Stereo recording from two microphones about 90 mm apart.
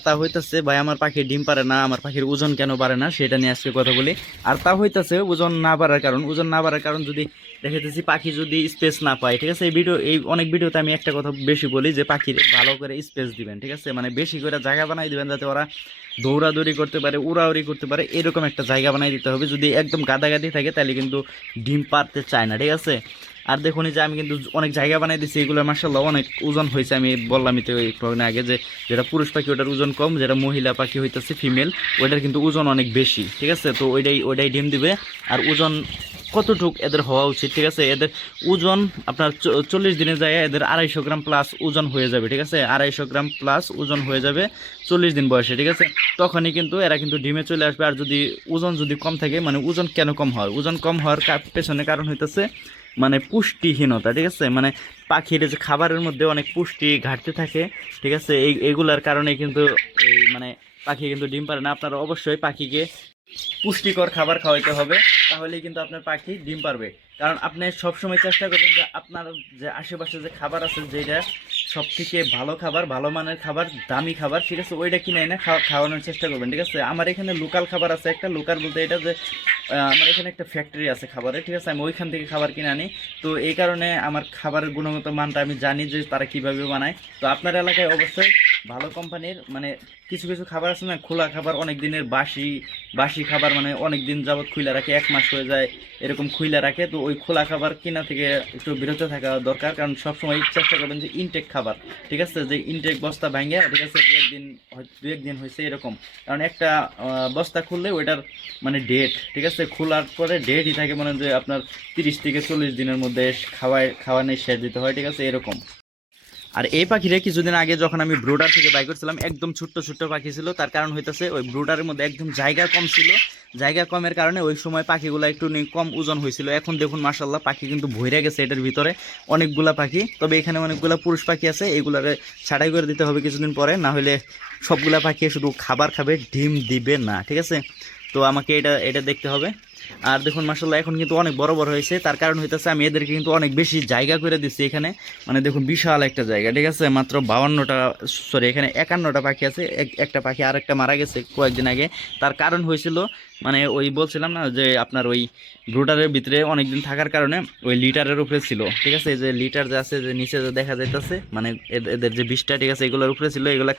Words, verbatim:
তা হইতেছে ভাই আমার পাখির ডিম পারে না, আমার পাখির ওজন কেন বাড়ে না সেটা নিয়ে আজকে কথা বলি। আর তা হইতেছে ওজন না বাড়ার কারণ, ওজন না বাড়ার কারণ যদি দেখাইতেছি পাখি যদি স্পেস না পায়, ঠিক আছে। এই ভিডিও এই অনেক ভিডিওতে আমি একটা কথা বেশি বলি যে পাখির ভালো করে স্পেস দিবেন, ঠিক আছে, মানে বেশি করে জায়গা বানাই দিবেন যাতে ওরা দৌড়াদৌড়ি করতে পারে, উড়াউড়ি করতে পারে, এরকম একটা জায়গা বানাই দিতে হবে। যদি একদম গাদাগাদি থাকে তাহলে কিন্তু ডিম পারতে চায় না, ঠিক আছে। আর দেখুন যে আমি কিন্তু অনেক জায়গা বানাই দিচ্ছি, এগুলো মাশাআল্লাহ অনেক ওজন হয়েছে। আমি বললামই তো একটু আগে যে যেটা পুরুষ পাখি ওটার ওজন কম, যেটা মহিলা পাখি হইতেছে ফিমেল ওইটার কিন্তু ওজন অনেক বেশি, ঠিক আছে। তো ওইটাই ওইটাই ডিম দিবে। আর ওজন কতটুক এদের হওয়া উচিত, ঠিক আছে, এদের ওজন আপনার চল্লিশ দিনে যায় এদের আড়াইশো গ্রাম প্লাস ওজন হয়ে যাবে, ঠিক আছে, আড়াইশো গ্রাম প্লাস ওজন হয়ে যাবে চল্লিশ দিন বয়সে, ঠিক আছে। তখনই কিন্তু এরা কিন্তু ডিমে চলে আসবে। আর যদি ওজন যদি কম থাকে, মানে ওজন কেন কম হয়, ওজন কম হওয়ার পেছনে কারণ হইতেছে মানে পুষ্টিহীনতা, ঠিক আছে, মানে পাখির যে খাবারের মধ্যে অনেক পুষ্টি ঘাটতি থাকে, ঠিক আছে। এই এগুলার কারণে কিন্তু এই মানে পাখি কিন্তু ডিম পারে না। আপনারা অবশ্যই পাখিকে পুষ্টিকর খাবার খাওয়াইতে হবে, তাহলেই কিন্তু আপনার পাখি ডিম পারবে। কারণ আপনি সবসময় চেষ্টা করবেন যে আপনার যে আশেপাশে যে খাবার আছে যেটা সব থেকে ভালো খাবার, ভালো মানের খাবার, দামি খাবার, ঠিক আছে, ওইটা কিনে এনে খাওয়া খাওয়ানোর চেষ্টা করবেন, ঠিক আছে। আমার এখানে লোকাল খাবার আছে একটা, লোকাল বলতে এটা যে আমার এখানে একটা ফ্যাক্টরি আছে খাবারের, ঠিক আছে, আমি ওইখান থেকে খাবার কিনে আনি। তো এই কারণে আমার খাবারের গুণগত মানটা আমি জানি যে তারা কীভাবে বানায়। তো আপনার এলাকায় অবশ্যই ভালো কোম্পানির মানে কিছু কিছু খাবার আছে না, খোলা খাবার, অনেক দিনের বাসি বাসি খাবার, মানে অনেক দিন যাবত খুইলা রাখে, এক মাস হয়ে যায় এরকম খুইলা রাখে। তো ওই খোলা খাবার কিনা থেকে একটু বিরত থাকা দরকার। কারণ সবসময় চেষ্টা করবেন যে ইনটেক খাবার, ঠিক আছে, যে ইনটেক বস্তা ভাঙে, ঠিক আছে, দু একদিন দু একদিন হয়েছে এরকম। কারণ একটা বস্তা খুললে ওইটার মানে ডেট, ঠিক আছে, খোলার পরে ডেটই থাকে, মানে যে আপনার তিরিশ থেকে চল্লিশ দিনের মধ্যে খাওয়ায় খাওয়ানোর শেষ দিতে হয়, ঠিক আছে, এরকম। আর এই পাখিরে কিছুদিন আগে যখন আমি ব্রুডার থেকে বাই করছিলাম, একদম ছোট্ট ছোট্ট পাখি ছিল। তার কারণ হইতেছে ওই ব্রুডারের মধ্যে একদম জায়গা কম ছিল, জায়গা কমের কারণে ওই সময় পাখিগুলো একটু কম ওজন হয়েছিল। এখন দেখুন মাশাআল্লাহ পাখি কিন্তু ভরে গেছে এটার ভিতরে অনেকগুলা পাখি। তবে এখানে অনেকগুলা পুরুষ পাখি আছে, এইগুলারে ছাড়াই করে দিতে হবে কিছুদিন পরে, না হলে সবগুলা পাখি শুধু খাবার খাবে, ডিম দিবে না, ঠিক আছে। তো আমাকে এটা এটা দেখতে হবে। আর দেখুন মাশাআল্লাহ এখন কিন্তু অনেক বড় বড় হয়েছে। তার কারণ হইতেছে আমি এদেরকে কিন্তু অনেক বেশি জায়গা করে দিচ্ছি এখানে, মানে দেখুন বিশাল একটা জায়গা, ঠিক আছে। মাত্র বাউান্নটা সরি এখানে একান্নটা পাখি আছে, একটা পাখি আর একটা মারা গেছে কয়েকদিন আগে। তার কারণ হয়েছিল মানে ওই বলছিলাম না যে আপনার ওই ব্রুডারের ভিতরে অনেকদিন থাকার কারণে ওই লিটারের উপরে ছিল, ঠিক আছে, যে লিটার যে আছে যে নিচে যে দেখা যাইতেছে মানে এদের যে বিষটা, ঠিক আছে, এগুলোর উপরে ছিল, এগুলো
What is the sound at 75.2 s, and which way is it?
Speech, 25° left (ahead or behind).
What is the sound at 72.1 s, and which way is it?
Speech, 10° left (ahead or behind).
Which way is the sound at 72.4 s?
20° left (ahead or behind).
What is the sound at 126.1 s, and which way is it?
Speech, centre (ahead or behind).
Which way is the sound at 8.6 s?
25° left (ahead or behind).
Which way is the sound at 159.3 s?
15° left (ahead or behind).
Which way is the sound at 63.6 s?
15° left (ahead or behind).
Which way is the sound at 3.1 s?
35° left (ahead or behind).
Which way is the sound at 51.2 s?
10° left (ahead or behind).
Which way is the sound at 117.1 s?
5° left (ahead or behind).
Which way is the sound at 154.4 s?
40° left (ahead or behind).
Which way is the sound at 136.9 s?
20° left (ahead or behind).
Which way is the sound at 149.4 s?
55° left (ahead or behind).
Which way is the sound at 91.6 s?
10° left (ahead or behind).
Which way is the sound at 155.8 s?
30° left (ahead or behind).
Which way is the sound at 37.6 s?
15° left (ahead or behind).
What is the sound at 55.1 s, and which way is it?
Speech, 55° left (ahead or behind).